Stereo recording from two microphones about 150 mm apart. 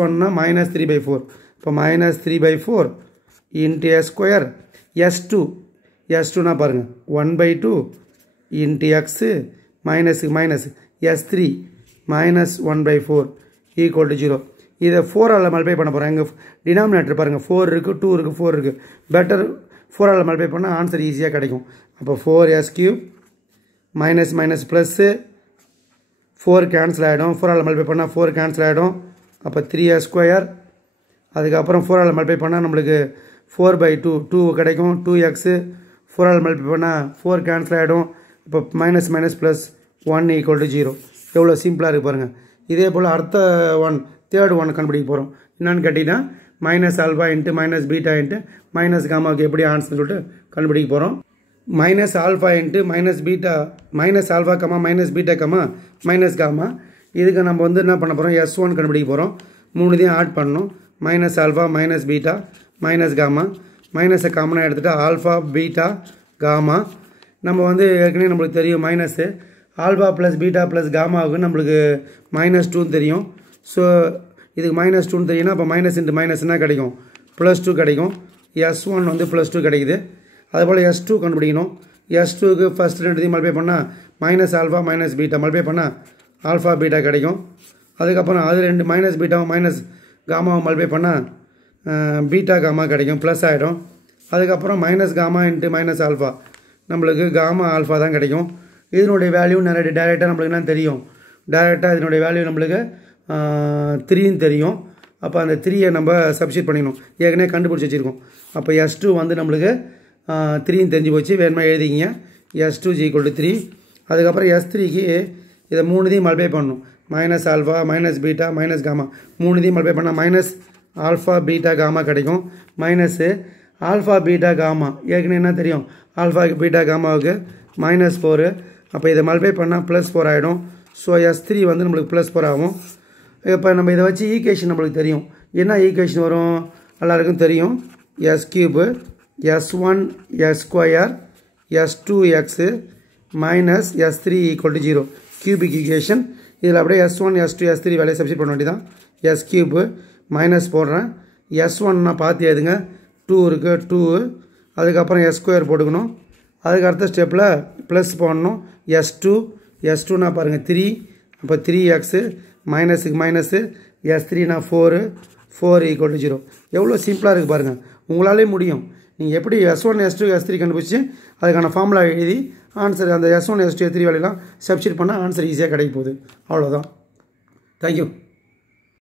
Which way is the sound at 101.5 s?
15° right (ahead or behind).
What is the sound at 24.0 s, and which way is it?
A man's voice, 25° right (ahead or behind).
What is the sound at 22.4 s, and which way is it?
A man's voice, 25° right (ahead or behind).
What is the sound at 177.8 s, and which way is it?
Speech, 30° right (ahead or behind).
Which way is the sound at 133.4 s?
15° right (ahead or behind).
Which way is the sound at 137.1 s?
20° right (ahead or behind).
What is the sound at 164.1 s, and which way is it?
Speech, 10° right (ahead or behind).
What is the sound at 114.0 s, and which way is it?
A man's voice, 25° right (ahead or behind).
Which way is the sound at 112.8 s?
15° right (ahead or behind).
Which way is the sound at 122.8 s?
5° right (ahead or behind).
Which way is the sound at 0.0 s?
20° right (ahead or behind).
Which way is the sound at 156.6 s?
15° right (ahead or behind).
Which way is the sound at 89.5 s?
25° right (ahead or behind).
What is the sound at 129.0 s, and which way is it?
A man's voice, 15° right (ahead or behind).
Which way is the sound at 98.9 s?
5° right (ahead or behind).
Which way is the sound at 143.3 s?
10° right (ahead or behind).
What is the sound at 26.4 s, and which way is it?
A man's voice, 25° right (ahead or behind).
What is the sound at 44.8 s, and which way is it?
Speech, 20° right (ahead or behind).